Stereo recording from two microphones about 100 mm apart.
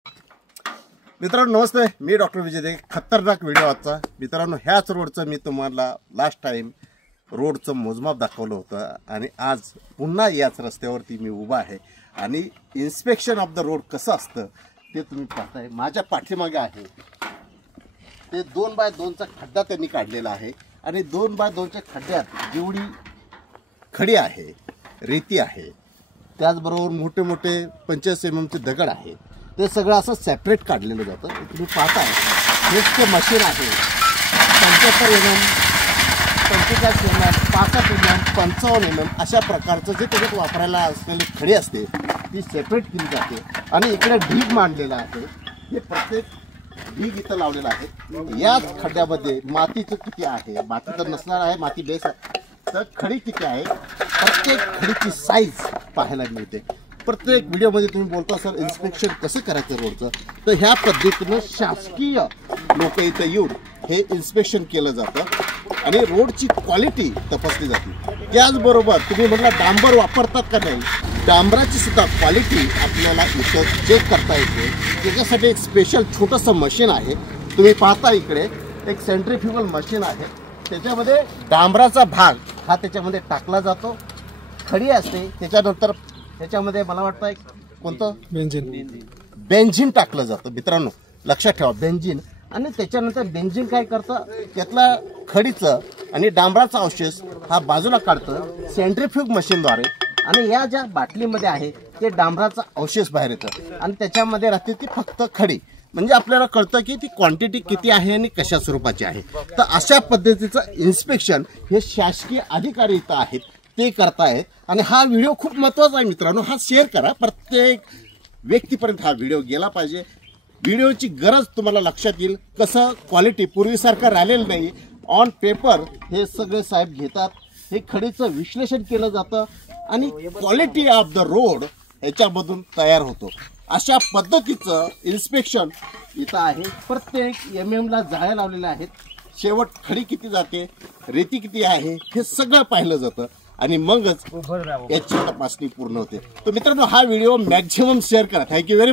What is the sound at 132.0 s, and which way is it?
Speech, 80° right.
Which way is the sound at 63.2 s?
50° right (ahead or behind).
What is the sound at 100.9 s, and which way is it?
Speech, 20° right (ahead or behind).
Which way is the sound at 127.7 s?
60° right (ahead or behind).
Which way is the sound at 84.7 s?
40° right (ahead or behind).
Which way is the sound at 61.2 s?
45° right (ahead or behind).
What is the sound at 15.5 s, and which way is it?
A man's voice, 30° right (ahead or behind).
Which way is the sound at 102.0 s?
30° right (ahead or behind).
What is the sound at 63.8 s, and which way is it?
Speech, 55° right (ahead or behind).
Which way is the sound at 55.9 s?
40° right (ahead or behind).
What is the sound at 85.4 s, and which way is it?
Speech, 45° right (ahead or behind).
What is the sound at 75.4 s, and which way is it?
Speech, 50° right (ahead or behind).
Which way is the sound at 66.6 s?
50° right (ahead or behind).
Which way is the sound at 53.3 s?
Centre (ahead or behind).